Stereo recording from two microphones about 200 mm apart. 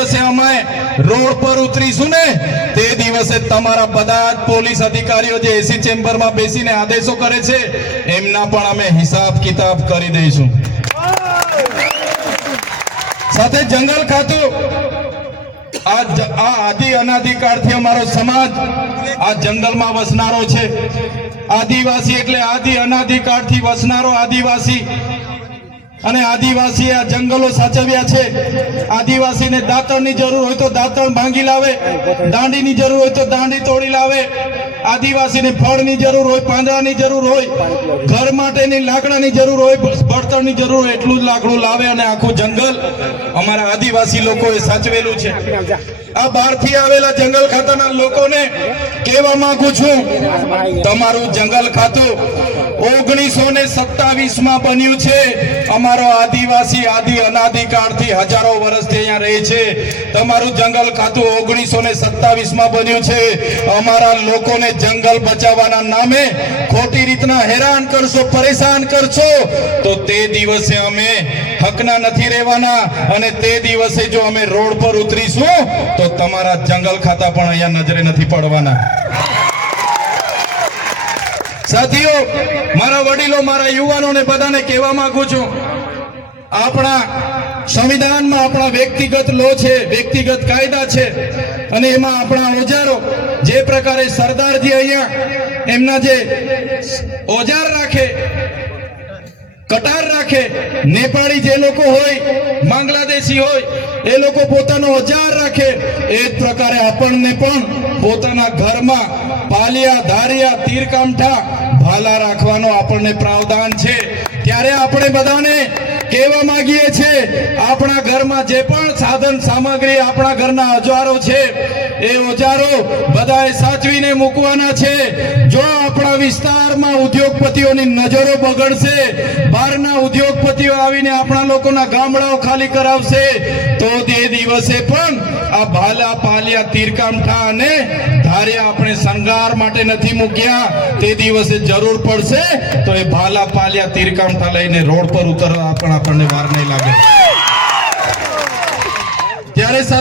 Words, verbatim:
અમે રોડ પર ઉતરીશું ને તે દિવસે તમારા બધા પોલીસ અધિકારીઓ જે એસી ચેમ્બરમાં બેસીને આદેશો કરે છે એમના પણ અમે હિસાબ કિતાબ કરી દઈશું। સાથે જંગલ ખાતું આ આદિ અનાદિકાળથી અમારો સમાજ આ જંગલમાં વસનારો છે। આદિવાસી એટલે આદિ અનાદિકાળથી વસનારો આદિવાસી અને આદિવાસી આ જંગલો સાચવ્યા છે। આદિવાસીને દાંતણની જરૂર હોય તો દાંતણ ભાંગી લાવે, દાંડીની જરૂર હોય તો દાંડી તોડી લાવે, આદિવાસીને ફળની જરૂર હોય, પાંદડાની જરૂર હોય, ઘર માટેની લાકડાની જરૂર હોય, બળતણની જરૂર હોય એટલું જ લાકડું લાવે અને આખું જંગલ અમારા આદિવાસી લોકોએ સાચવેલું છે। આ બહારથી આવેલા જંગલ ખાતાના લોકોને કહેવા માંગુ છું, તમારું જંગલ ખાતું ઓગણીસો ને સત્તાવીસ માં બન્યું છે। અમારો આદિવાસી આદિ અનાદિકાળથી હજારો વર્ષથી અહીંયા રહે છે। તમારું જંગલ ખાતું ઓગણીસો ને સત્તાવીસ માં બન્યું છે। અમારા લોકોને જંગલ બચાવવાના નામે ખોટી રીતના હેરાન કરશો, પરેશાન કરશો તો તે દિવસે અમે હકના નથી રહેવાના અને તે દિવસે જો અમે રોડ પર ઉતરીશું તો તમારા જંગલ ખાતા પણ અહીંયા નજરે નથી પડવાના। સાથીઓ, મારા વડીલો, મારા યુવાનોને બધાને કહેવા માંગુ છું, આપણા સંવિધાનમાં આપણા વ્યક્તિગત લો છે, વ્યક્તિગત કાયદા છે અને એમાં આપણા ઓજારો જે પ્રકારે સરદારજી અહીંયા એમના જે ઓજાર રાખે, કટાર રાખે, નેપાળી જે લોકો હોય, બાંગ્લાદેશી હોય એ લોકો પોતાનો ઓજાર રાખે, એ જ પ્રકારે આપણને પણ પોતાના ઘરમાં પાલિયા, ધારિયા, તીરકામઠા, ભાલા રાખવાનો આપણને પ્રાવધાન છે। ત્યારે આપણે બધાને કહેવા માંગીએ છીએ, આપણા ઘરમાં જે પણ સાધન સામગ્રી, આપણા ઘરના ઓજારો છે એ ઓજારો બધાએ સાચવીને મૂકવાના છે। જો આપણા વિસ્તારમાં ઉદ્યોગપતિઓની નજરો બગડશે, બહારના ઉદ્યોગપતિઓ આવીને આપણા લોકોના ગામડાઓ ખાલી કરાવશે તો તે દિવસે પણ આ ભાલા, પાલિયા, તીરકામઠા અને ધારિયા આપણે શણગાર માટે નથી મૂક્યા, તે દિવસે જરૂર પડશે તો એ ભાલા, પાલિયા, તીરકામઠા લઈને રોડ પર ઉતરવા પણ આપણને વાર નહીં લાગે। ત્યારે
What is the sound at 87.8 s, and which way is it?
A man's voice, 45° right (ahead or behind).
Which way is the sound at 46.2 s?
35° right (ahead or behind).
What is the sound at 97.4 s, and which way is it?
A man's voice, 45° right (ahead or behind).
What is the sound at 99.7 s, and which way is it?
A man's voice, 40° right (ahead or behind).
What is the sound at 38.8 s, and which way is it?
A man's voice, 40° right (ahead or behind).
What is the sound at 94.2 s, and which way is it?
A man's voice, 45° right (ahead or behind).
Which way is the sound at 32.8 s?
35° right (ahead or behind).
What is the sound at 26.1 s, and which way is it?
A man's voice, 35° right (ahead or behind).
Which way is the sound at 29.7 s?
40° right (ahead or behind).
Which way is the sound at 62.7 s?
40° right (ahead or behind).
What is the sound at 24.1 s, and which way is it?
A man's voice, 40° right (ahead or behind).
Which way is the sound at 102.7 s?
45° right (ahead or behind).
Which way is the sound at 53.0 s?
40° right (ahead or behind).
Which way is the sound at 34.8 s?
40° right (ahead or behind).